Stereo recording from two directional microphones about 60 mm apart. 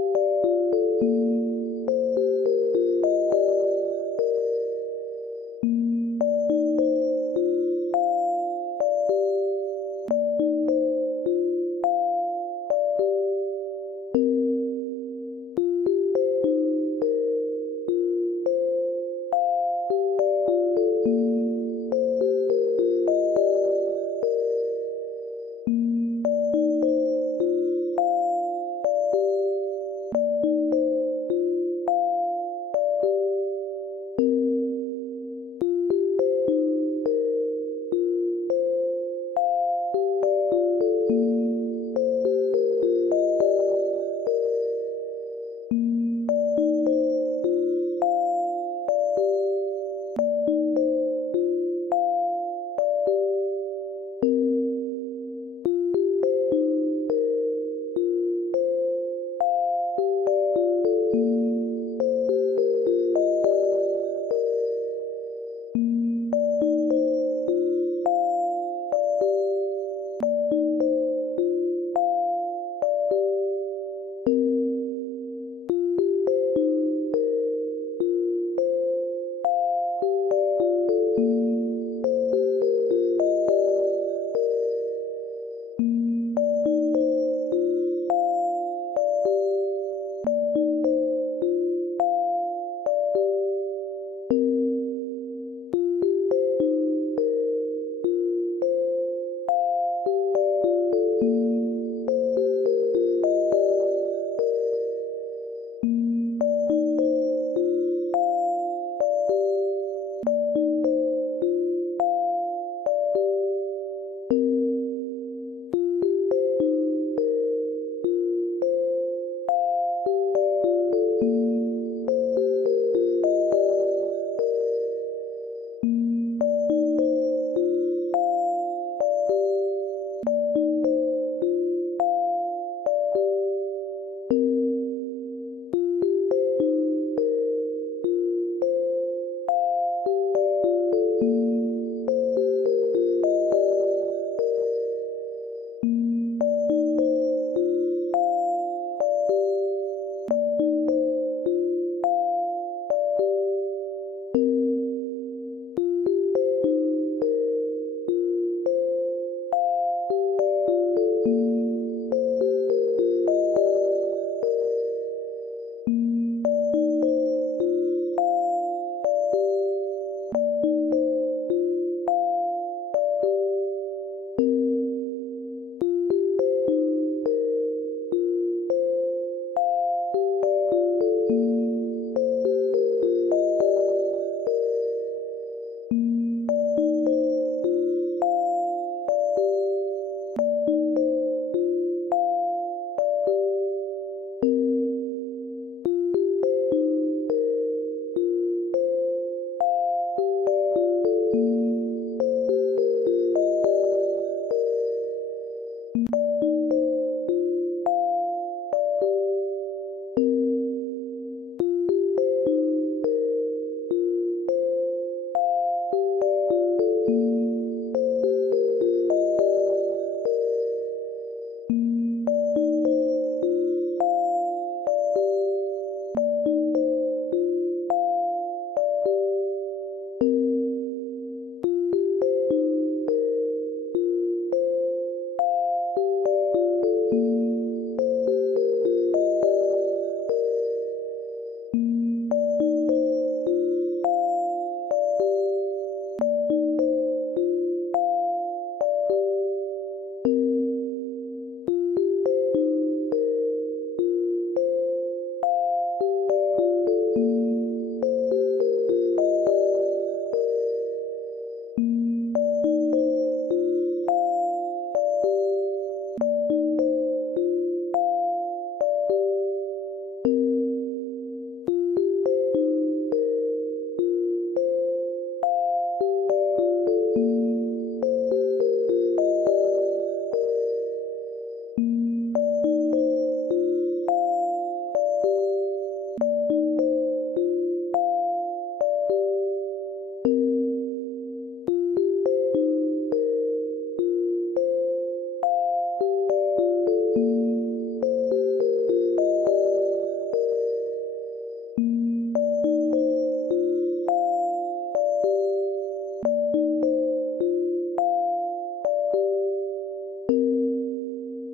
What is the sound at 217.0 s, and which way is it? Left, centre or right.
Music, left.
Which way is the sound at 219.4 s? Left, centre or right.
Left.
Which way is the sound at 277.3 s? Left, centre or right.
Left.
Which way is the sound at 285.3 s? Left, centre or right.
Centre.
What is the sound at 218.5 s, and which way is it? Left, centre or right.
Music, right.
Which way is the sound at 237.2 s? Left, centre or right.
Left.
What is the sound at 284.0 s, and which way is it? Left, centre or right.
Music, centre.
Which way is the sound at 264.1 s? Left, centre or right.
Centre.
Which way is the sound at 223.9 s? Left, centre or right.
Centre.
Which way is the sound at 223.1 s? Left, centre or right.
Right.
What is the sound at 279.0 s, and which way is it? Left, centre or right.
Music, left.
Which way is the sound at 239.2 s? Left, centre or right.
Left.